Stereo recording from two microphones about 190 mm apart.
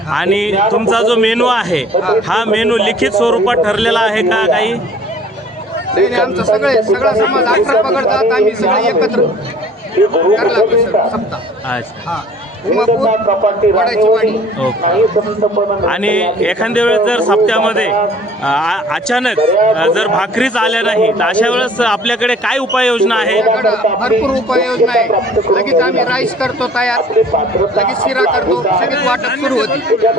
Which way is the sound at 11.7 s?
5° left (ahead or behind).